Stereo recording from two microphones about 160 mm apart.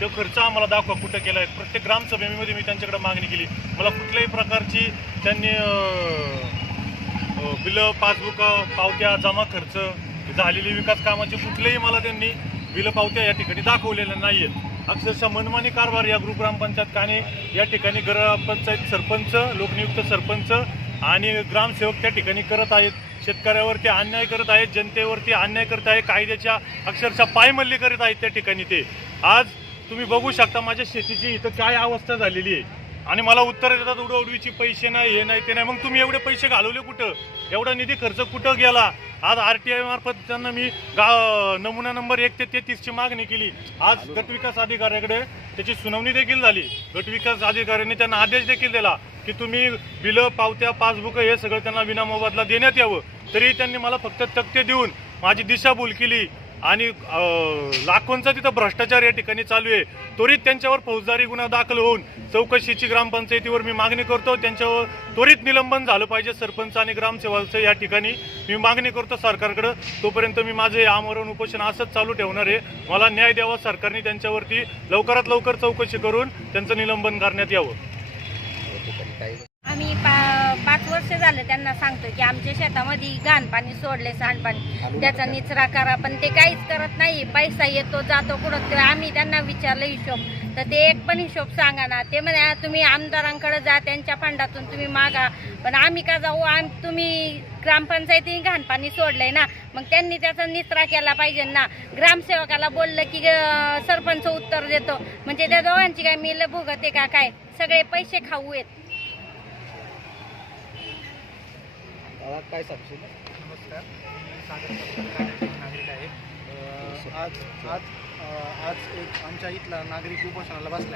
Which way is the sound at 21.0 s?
5° left (ahead or behind).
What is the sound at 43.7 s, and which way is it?
Speech, 25° left (ahead or behind).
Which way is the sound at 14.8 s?
20° left (ahead or behind).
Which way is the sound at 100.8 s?
5° left (ahead or behind).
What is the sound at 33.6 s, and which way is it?
Speech, 15° right (ahead or behind).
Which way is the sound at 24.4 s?
5° left (ahead or behind).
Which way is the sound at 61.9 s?
5° left (ahead or behind).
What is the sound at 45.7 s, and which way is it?
A man's voice, 5° left (ahead or behind).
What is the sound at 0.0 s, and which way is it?
Speech, centre (ahead or behind).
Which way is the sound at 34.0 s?
40° right (ahead or behind).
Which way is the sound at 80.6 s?
10° left (ahead or behind).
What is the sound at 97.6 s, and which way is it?
A woman's voice, 5° left (ahead or behind).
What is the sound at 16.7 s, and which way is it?
Speech, 20° left (ahead or behind).